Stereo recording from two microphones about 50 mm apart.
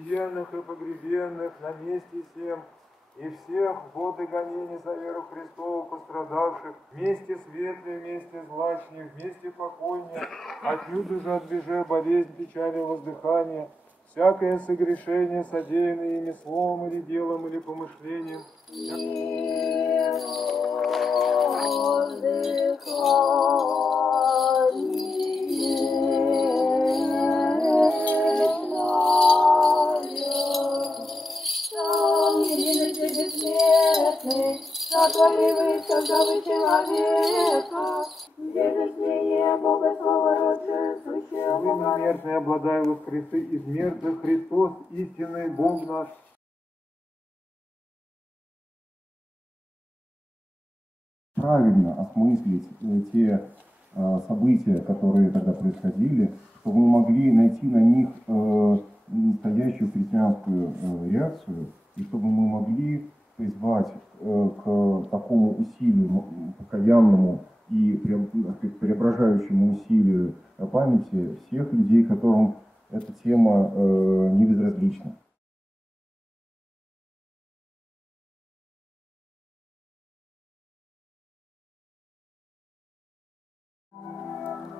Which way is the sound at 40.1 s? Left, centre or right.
Left.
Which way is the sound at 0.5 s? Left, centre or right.
Centre.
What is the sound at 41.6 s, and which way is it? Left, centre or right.
Music, left.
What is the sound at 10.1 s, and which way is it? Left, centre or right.
Jingle bell, centre.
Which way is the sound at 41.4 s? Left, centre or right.
Left.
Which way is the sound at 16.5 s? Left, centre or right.
Centre.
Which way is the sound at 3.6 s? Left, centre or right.
Centre.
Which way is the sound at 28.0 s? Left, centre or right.
Left.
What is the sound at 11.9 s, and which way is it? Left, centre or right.
A man's voice, centre.